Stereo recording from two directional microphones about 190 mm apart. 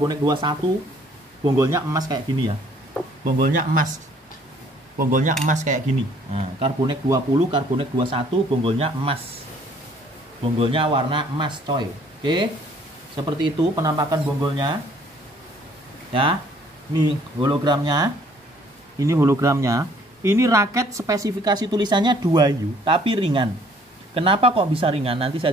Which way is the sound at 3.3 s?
45° right (ahead or behind).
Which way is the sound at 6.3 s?
30° right (ahead or behind).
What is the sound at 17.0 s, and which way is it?
Speech, 25° right (ahead or behind).